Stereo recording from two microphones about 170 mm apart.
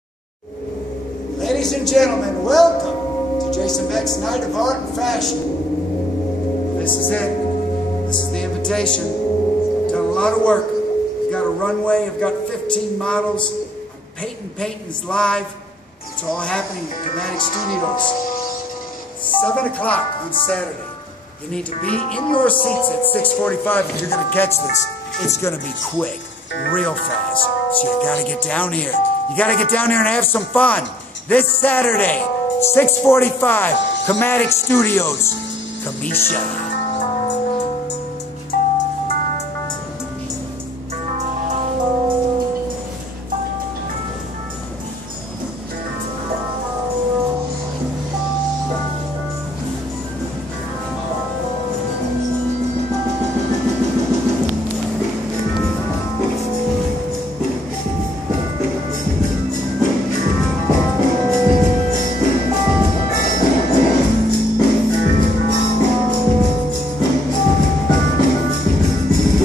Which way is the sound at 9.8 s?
5° left (ahead or behind).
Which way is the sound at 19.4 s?
10° left (ahead or behind).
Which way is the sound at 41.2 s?
45° right (ahead or behind).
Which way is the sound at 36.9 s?
45° left (ahead or behind).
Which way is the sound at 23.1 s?
10° left (ahead or behind).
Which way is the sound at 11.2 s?
5° left (ahead or behind).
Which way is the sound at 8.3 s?
5° left (ahead or behind).